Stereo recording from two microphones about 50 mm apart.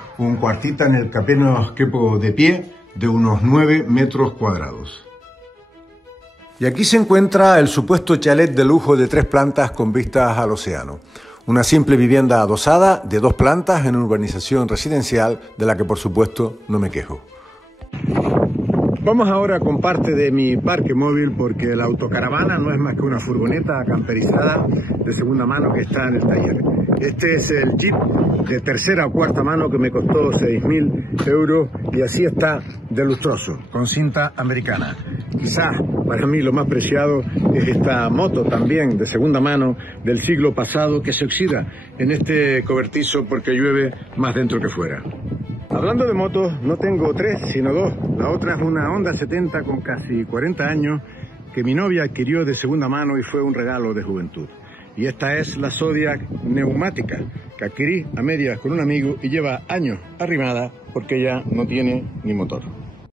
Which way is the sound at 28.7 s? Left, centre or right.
Right.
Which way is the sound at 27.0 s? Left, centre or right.
Right.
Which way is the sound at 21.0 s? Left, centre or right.
Right.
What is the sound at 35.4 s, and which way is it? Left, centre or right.
A man's voice, right.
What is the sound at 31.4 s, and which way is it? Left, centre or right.
A man's voice, right.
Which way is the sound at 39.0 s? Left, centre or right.
Right.